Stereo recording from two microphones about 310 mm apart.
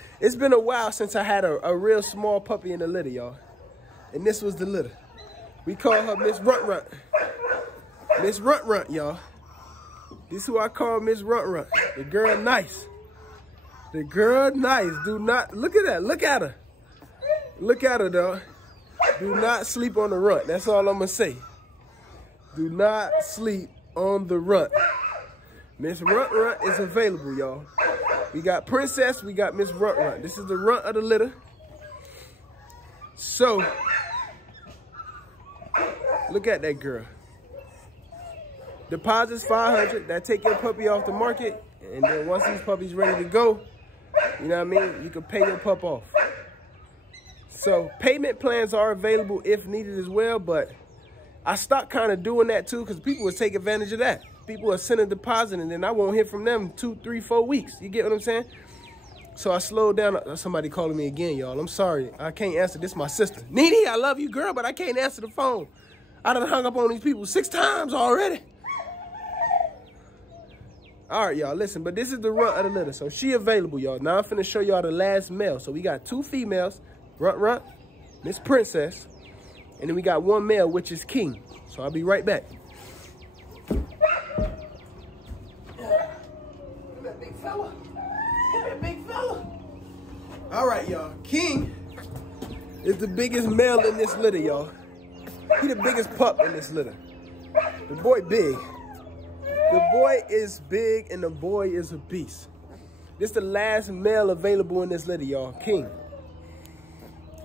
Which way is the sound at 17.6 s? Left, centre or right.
Centre.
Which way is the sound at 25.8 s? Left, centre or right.
Centre.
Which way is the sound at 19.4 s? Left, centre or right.
Centre.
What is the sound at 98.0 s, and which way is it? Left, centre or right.
A man's voice, centre.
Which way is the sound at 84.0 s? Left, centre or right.
Left.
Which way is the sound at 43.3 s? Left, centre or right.
Centre.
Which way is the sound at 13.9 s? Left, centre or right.
Centre.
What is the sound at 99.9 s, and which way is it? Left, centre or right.
A man's voice, centre.